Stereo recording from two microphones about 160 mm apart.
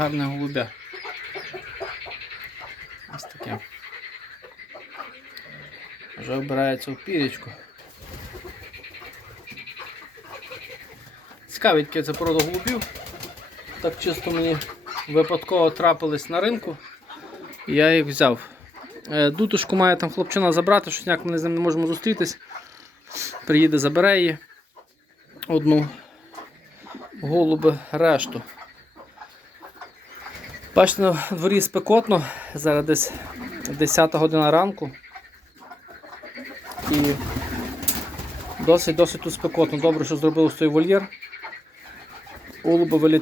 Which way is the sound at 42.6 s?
20° right (ahead or behind).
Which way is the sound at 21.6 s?
25° right (ahead or behind).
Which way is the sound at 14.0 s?
20° left (ahead or behind).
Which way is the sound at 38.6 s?
15° right (ahead or behind).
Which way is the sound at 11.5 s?
10° left (ahead or behind).